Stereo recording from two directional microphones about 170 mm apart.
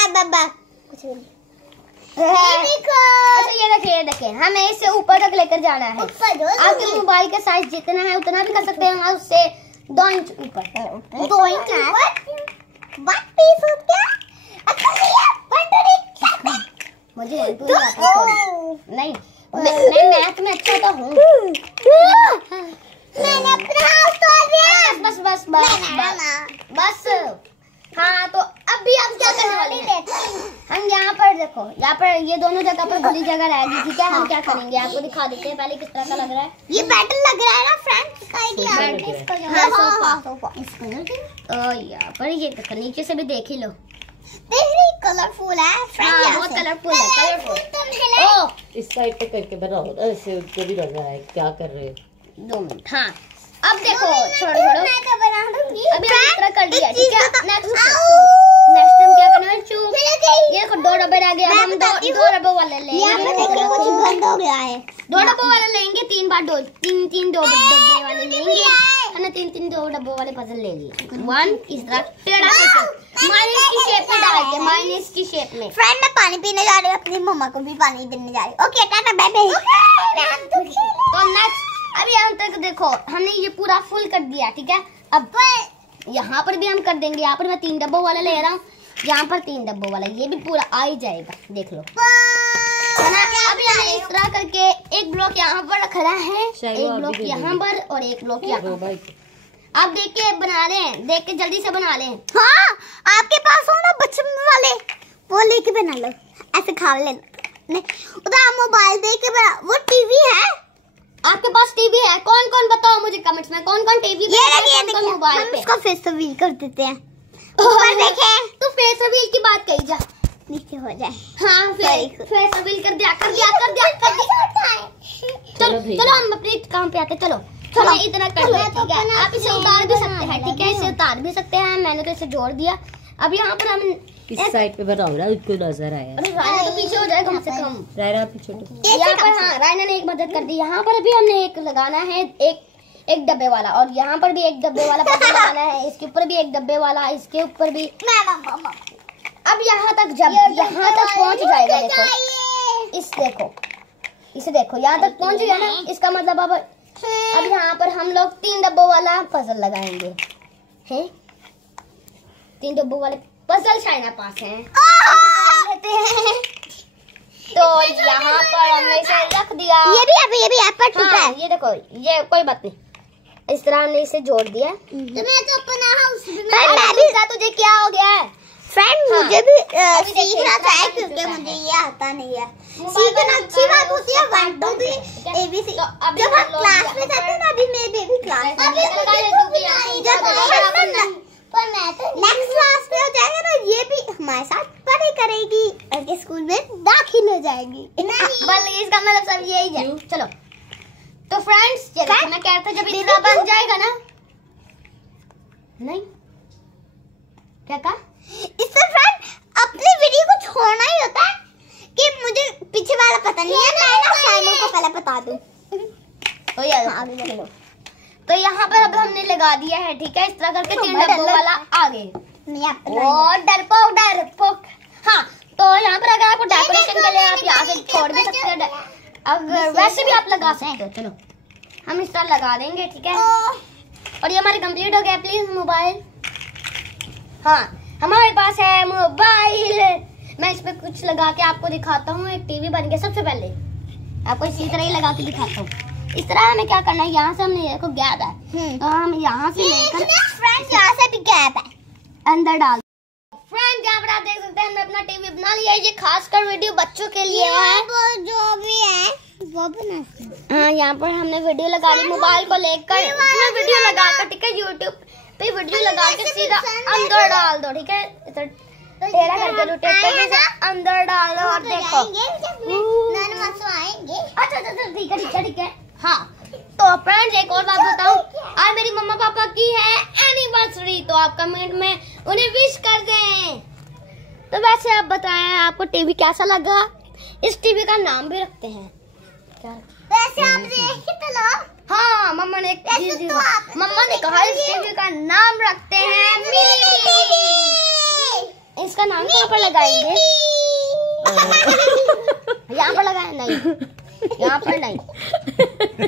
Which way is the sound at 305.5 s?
15° right (ahead or behind).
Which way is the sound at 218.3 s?
10° right (ahead or behind).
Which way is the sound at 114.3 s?
Centre (ahead or behind).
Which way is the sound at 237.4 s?
15° right (ahead or behind).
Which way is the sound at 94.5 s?
25° right (ahead or behind).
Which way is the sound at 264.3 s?
15° right (ahead or behind).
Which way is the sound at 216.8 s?
20° left (ahead or behind).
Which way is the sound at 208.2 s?
20° left (ahead or behind).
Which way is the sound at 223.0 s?
10° right (ahead or behind).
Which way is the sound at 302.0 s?
20° right (ahead or behind).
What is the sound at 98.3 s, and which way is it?
A child's voice, 25° right (ahead or behind).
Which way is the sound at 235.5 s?
15° right (ahead or behind).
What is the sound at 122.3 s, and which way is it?
A child's voice, 30° right (ahead or behind).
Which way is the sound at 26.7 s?
20° right (ahead or behind).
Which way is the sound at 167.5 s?
30° right (ahead or behind).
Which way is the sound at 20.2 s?
40° left (ahead or behind).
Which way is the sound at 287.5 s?
55° right (ahead or behind).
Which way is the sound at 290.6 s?
10° right (ahead or behind).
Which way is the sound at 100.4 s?
30° right (ahead or behind).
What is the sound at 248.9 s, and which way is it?
A woman's voice, 10° right (ahead or behind).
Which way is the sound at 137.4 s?
20° right (ahead or behind).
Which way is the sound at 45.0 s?
45° right (ahead or behind).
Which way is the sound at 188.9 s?
30° right (ahead or behind).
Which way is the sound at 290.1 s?
10° right (ahead or behind).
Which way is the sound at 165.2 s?
15° left (ahead or behind).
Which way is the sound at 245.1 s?
65° left (ahead or behind).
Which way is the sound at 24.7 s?
20° right (ahead or behind).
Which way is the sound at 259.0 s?
40° right (ahead or behind).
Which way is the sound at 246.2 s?
10° right (ahead or behind).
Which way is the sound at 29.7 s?
10° right (ahead or behind).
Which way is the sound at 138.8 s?
60° right (ahead or behind).